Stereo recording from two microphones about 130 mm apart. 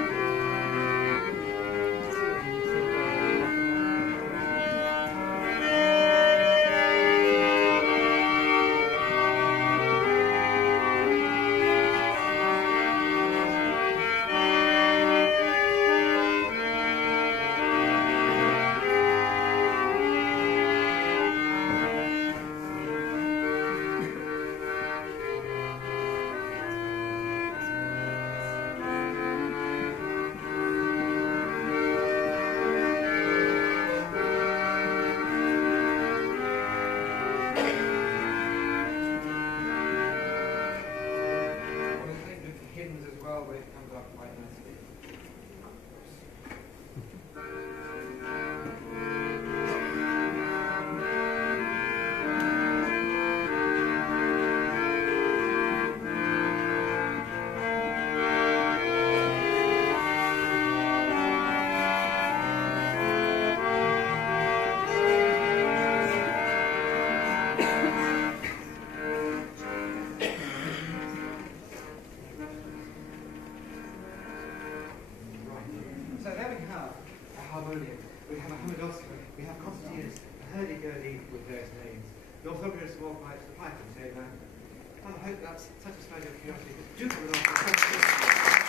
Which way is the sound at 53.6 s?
15° right (ahead or behind).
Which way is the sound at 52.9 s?
5° right (ahead or behind).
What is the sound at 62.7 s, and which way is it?
Music, 5° right (ahead or behind).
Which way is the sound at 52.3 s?
20° right (ahead or behind).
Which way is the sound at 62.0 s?
15° right (ahead or behind).